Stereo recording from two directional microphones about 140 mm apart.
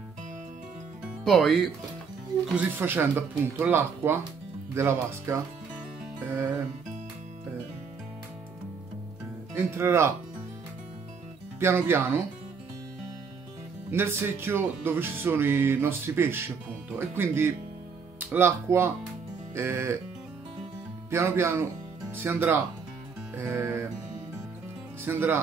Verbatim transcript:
Poi, così facendo, appunto, l'acqua della vasca eh, eh, entrerà piano piano nel secchio dove ci sono i nostri pesci, appunto, e quindi l'acqua eh, piano piano si andrà, eh, si andrà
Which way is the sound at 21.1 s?
20° right (ahead or behind).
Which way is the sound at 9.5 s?
20° right (ahead or behind).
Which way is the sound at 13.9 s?
15° right (ahead or behind).